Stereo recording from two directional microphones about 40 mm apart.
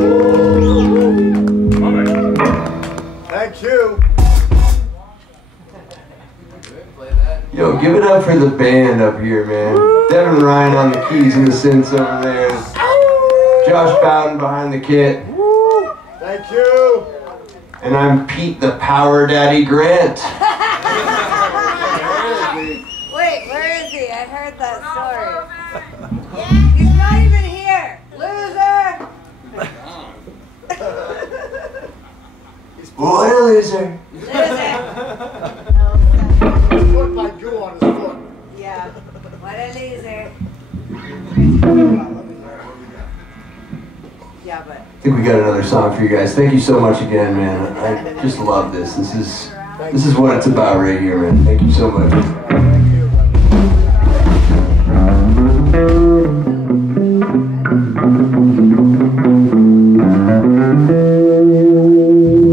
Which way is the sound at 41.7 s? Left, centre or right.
Centre.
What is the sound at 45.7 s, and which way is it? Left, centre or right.
A man's voice, centre.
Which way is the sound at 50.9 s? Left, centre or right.
Centre.